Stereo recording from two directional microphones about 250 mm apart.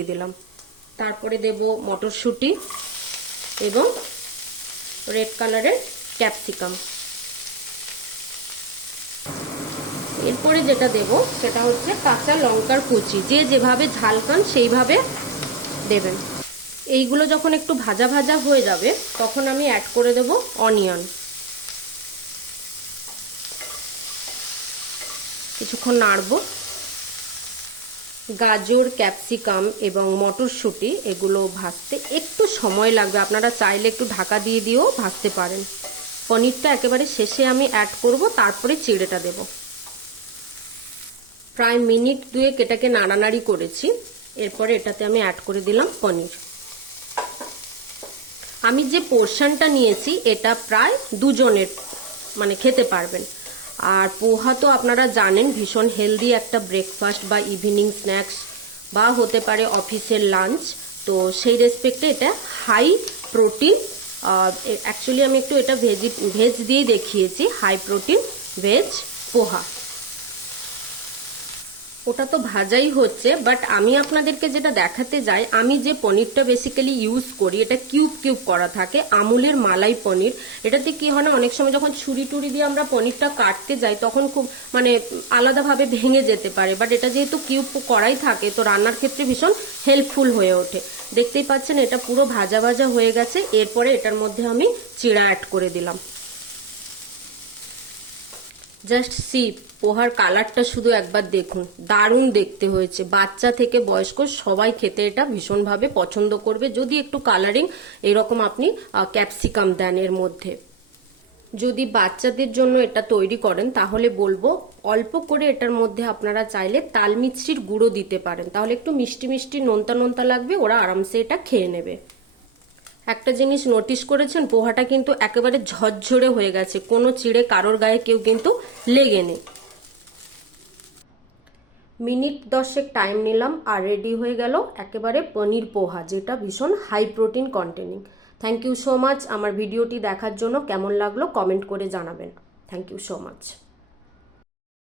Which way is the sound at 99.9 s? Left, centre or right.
Right.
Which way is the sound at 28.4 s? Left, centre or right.
Right.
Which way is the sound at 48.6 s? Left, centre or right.
Right.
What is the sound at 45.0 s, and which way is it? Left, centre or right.
Sizzle, right.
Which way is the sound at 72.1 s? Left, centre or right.
Right.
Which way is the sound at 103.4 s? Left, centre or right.
Right.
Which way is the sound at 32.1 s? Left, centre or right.
Right.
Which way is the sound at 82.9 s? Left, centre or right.
Right.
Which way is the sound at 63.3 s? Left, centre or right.
Right.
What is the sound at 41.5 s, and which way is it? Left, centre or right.
A woman's voice, right.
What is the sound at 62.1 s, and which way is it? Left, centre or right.
Speech, right.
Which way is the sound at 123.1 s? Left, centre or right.
Right.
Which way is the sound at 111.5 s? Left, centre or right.
Right.